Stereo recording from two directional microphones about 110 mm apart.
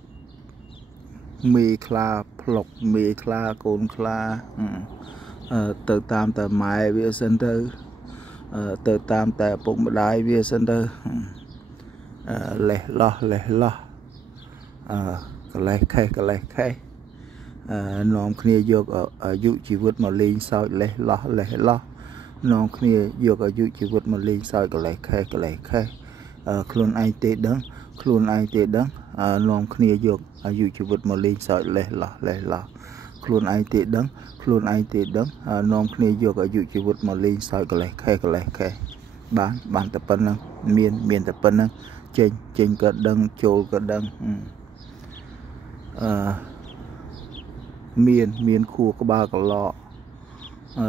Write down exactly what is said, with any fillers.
mì kla plok mì kla côn kla tự tam tờ mai về sân tư tự tam tờ bụng đái về sân tư lẻ lo lẻ lo cái này khay cái này khay nón kia vô ở dụ chỉ vượt mà lên sau lẻ lo lẻ lo nón kia vô ở dụ chỉ vượt mà lên sau cái này khay cái này khay khuôn ai tê đắng khuôn ai tê đắng nón kia vô ở dụ chỉ vượt mà lên sau lẻ lo lẻ lo khuôn ai tê đắng khuôn ai tê đắng nón kia vô ở dụ chỉ vượt mà lên sau cái này khay cái này khay bán bán tập phân năng miên miên tập phân năng trên trên cái đăng trôi cái đăng miền miền khu có ba cái lọ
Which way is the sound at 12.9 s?
70° right (ahead or behind).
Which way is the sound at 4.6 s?
15° left (ahead or behind).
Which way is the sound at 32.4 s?
40° right (ahead or behind).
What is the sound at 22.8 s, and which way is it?
Speech, 45° right (ahead or behind).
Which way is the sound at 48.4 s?
55° right (ahead or behind).